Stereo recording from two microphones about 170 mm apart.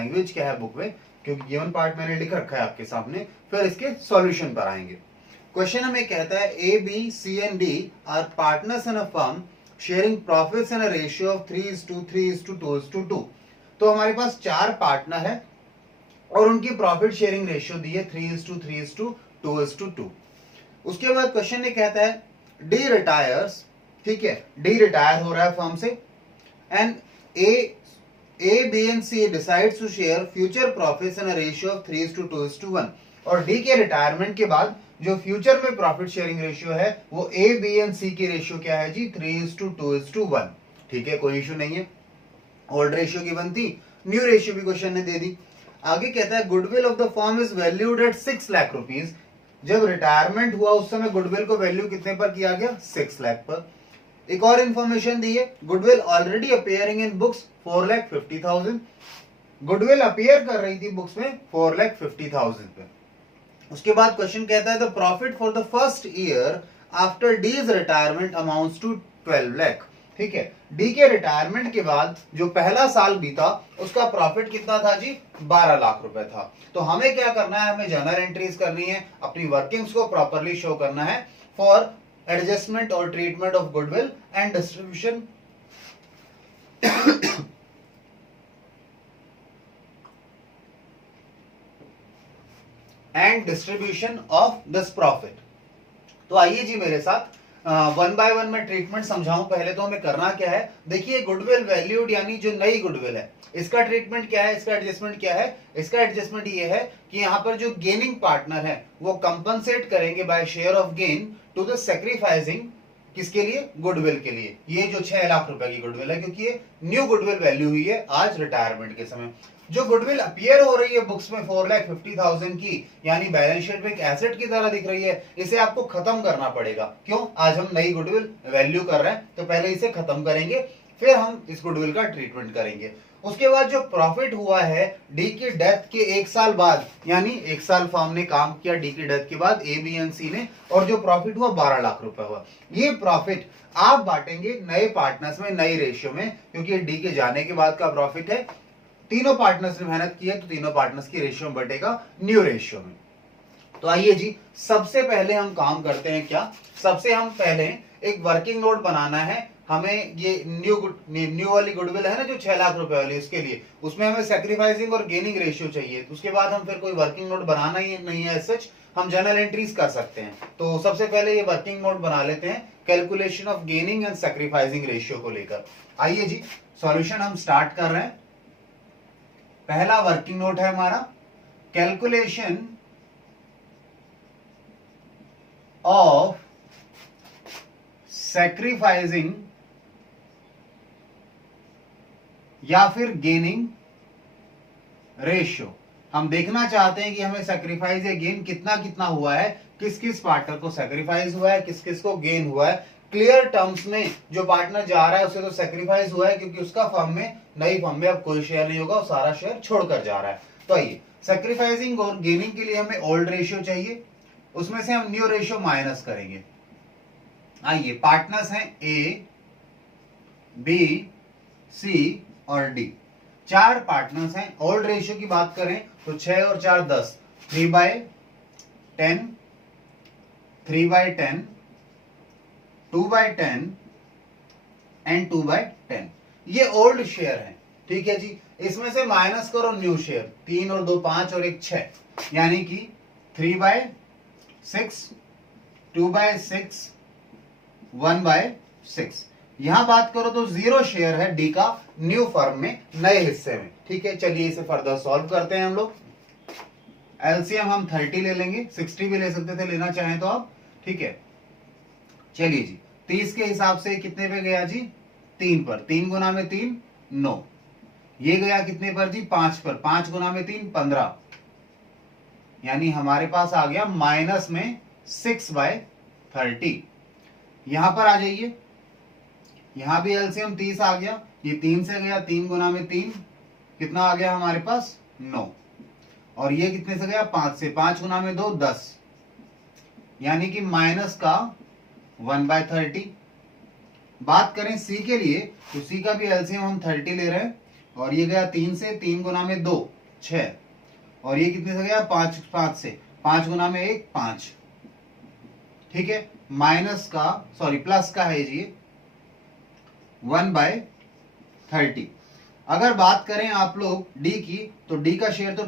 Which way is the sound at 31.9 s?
20° left (ahead or behind).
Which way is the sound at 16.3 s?
Centre (ahead or behind).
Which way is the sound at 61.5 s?
15° left (ahead or behind).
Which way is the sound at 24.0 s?
10° left (ahead or behind).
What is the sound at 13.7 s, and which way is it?
Speech, 5° left (ahead or behind).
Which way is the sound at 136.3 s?
20° right (ahead or behind).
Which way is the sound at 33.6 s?
10° left (ahead or behind).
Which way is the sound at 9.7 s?
15° left (ahead or behind).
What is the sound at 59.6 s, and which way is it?
Speech, 5° left (ahead or behind).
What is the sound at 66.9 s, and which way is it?
Speech, 15° left (ahead or behind).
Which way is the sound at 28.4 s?
20° left (ahead or behind).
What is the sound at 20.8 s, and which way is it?
Speech, 20° left (ahead or behind).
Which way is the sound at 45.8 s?
20° left (ahead or behind).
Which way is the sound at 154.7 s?
20° right (ahead or behind).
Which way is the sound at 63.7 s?
20° left (ahead or behind).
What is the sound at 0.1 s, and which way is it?
Speech, 10° left (ahead or behind).